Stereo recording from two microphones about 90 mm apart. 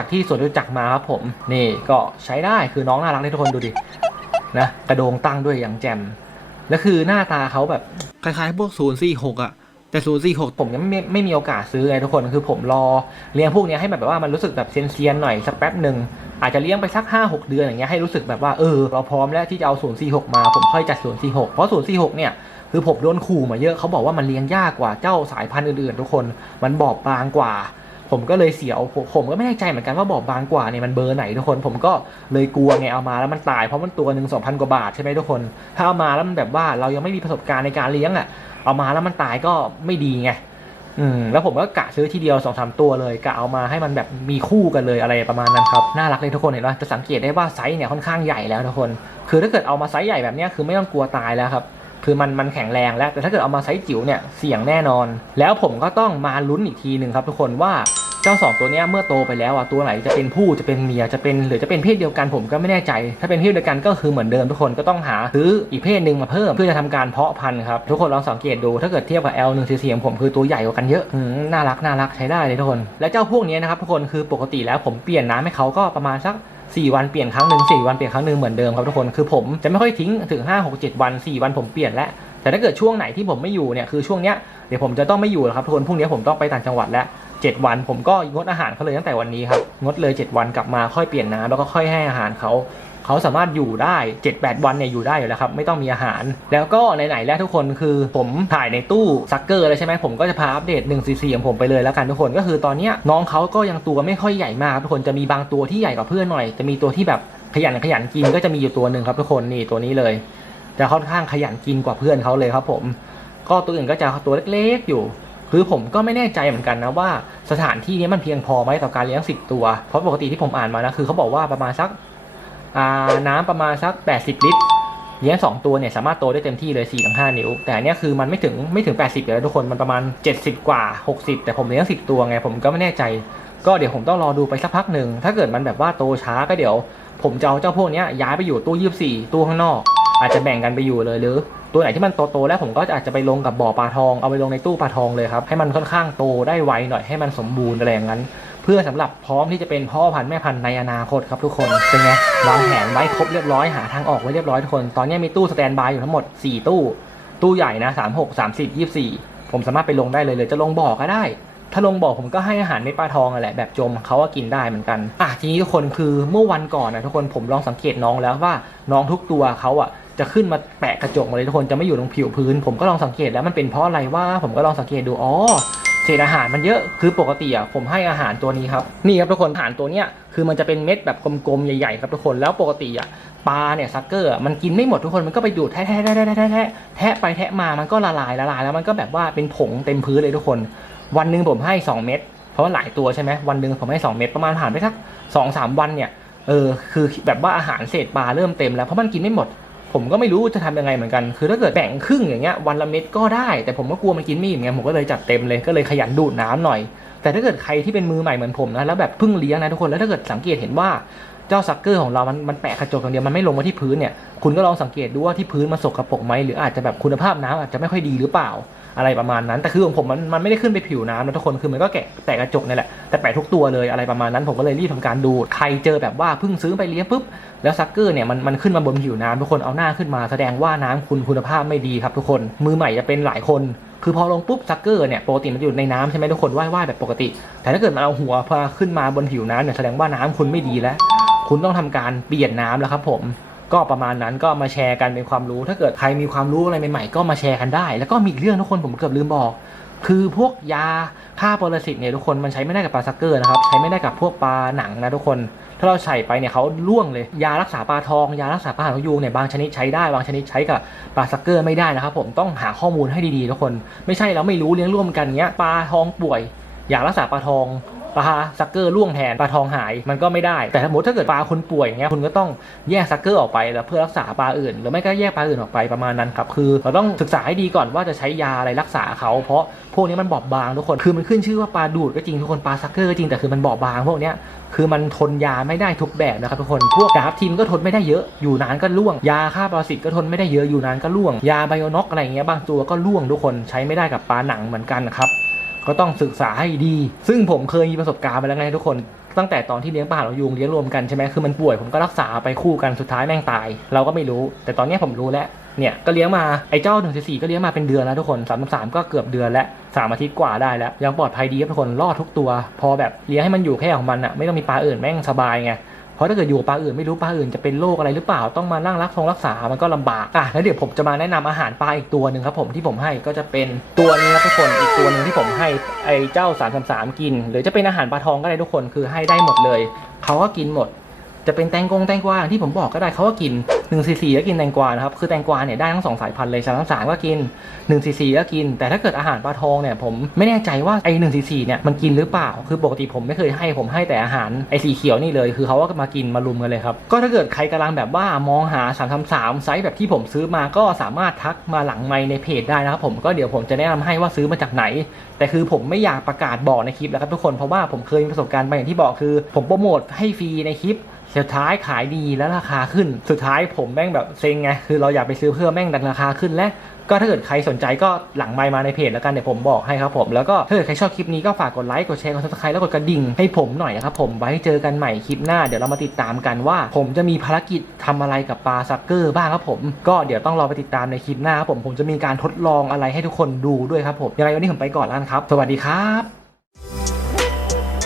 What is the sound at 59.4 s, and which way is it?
Speech, 10° right (ahead or behind).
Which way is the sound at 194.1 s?
15° right (ahead or behind).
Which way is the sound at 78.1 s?
15° right (ahead or behind).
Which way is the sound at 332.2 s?
15° right (ahead or behind).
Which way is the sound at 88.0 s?
5° left (ahead or behind).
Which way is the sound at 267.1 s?
Centre (ahead or behind).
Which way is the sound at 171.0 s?
15° left (ahead or behind).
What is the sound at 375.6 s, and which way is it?
Speech, centre (ahead or behind).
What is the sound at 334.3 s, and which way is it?
Speech, 15° right (ahead or behind).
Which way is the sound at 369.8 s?
5° left (ahead or behind).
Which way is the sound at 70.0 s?
10° left (ahead or behind).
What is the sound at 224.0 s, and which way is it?
Speech, 15° right (ahead or behind).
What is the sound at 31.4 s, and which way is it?
Speech, 10° left (ahead or behind).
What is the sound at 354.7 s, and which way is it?
Speech, 15° right (ahead or behind).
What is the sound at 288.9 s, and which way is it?
Speech, 10° right (ahead or behind).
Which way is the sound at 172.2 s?
20° right (ahead or behind).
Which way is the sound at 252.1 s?
10° right (ahead or behind).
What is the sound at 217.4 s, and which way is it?
Speech, centre (ahead or behind).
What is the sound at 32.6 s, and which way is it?
Speech, centre (ahead or behind).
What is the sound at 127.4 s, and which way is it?
Speech, 10° right (ahead or behind).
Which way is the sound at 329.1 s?
Centre (ahead or behind).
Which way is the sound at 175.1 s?
5° right (ahead or behind).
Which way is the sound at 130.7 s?
Centre (ahead or behind).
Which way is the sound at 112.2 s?
Centre (ahead or behind).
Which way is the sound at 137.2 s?
10° right (ahead or behind).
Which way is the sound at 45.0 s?
15° right (ahead or behind).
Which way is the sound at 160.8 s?
15° right (ahead or behind).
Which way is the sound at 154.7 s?
15° right (ahead or behind).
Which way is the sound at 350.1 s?
5° left (ahead or behind).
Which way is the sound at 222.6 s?
20° right (ahead or behind).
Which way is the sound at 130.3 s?
15° left (ahead or behind).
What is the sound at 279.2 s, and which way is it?
Speech, 5° left (ahead or behind).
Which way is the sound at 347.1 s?
Centre (ahead or behind).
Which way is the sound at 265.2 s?
10° right (ahead or behind).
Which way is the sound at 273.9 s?
Centre (ahead or behind).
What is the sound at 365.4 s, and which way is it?
Speech, 10° right (ahead or behind).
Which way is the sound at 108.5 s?
15° right (ahead or behind).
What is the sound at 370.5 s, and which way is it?
Speech, 10° right (ahead or behind).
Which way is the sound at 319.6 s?
5° right (ahead or behind).